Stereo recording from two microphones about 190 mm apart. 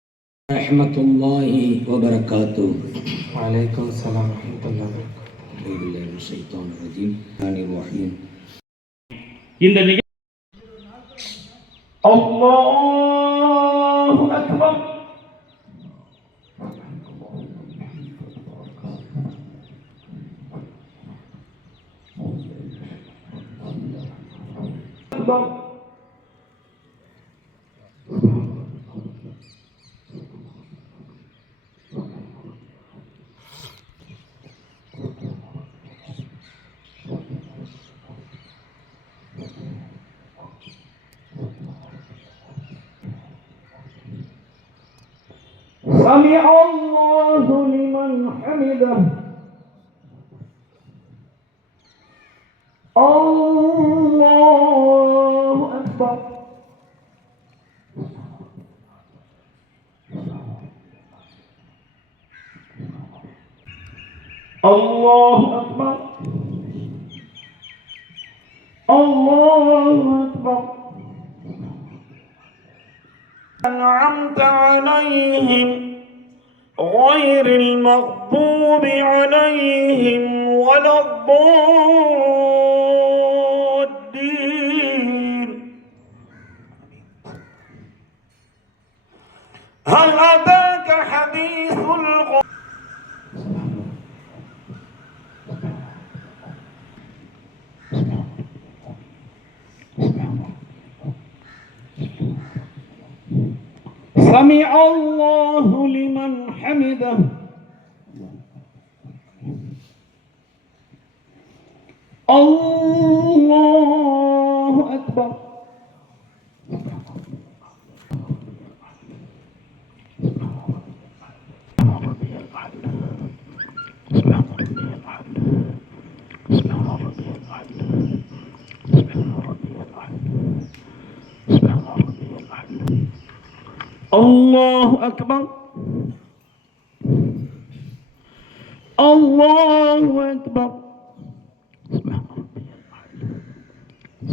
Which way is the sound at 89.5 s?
15° right (ahead or behind).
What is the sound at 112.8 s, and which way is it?
Humming, 35° left (ahead or behind).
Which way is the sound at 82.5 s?
45° right (ahead or behind).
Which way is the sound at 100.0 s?
40° left (ahead or behind).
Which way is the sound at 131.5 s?
20° left (ahead or behind).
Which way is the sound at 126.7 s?
25° left (ahead or behind).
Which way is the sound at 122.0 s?
20° left (ahead or behind).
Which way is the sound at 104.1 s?
35° left (ahead or behind).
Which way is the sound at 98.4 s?
40° left (ahead or behind).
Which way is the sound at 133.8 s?
20° left (ahead or behind).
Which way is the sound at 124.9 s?
20° left (ahead or behind).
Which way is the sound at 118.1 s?
Centre (ahead or behind).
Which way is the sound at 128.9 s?
25° left (ahead or behind).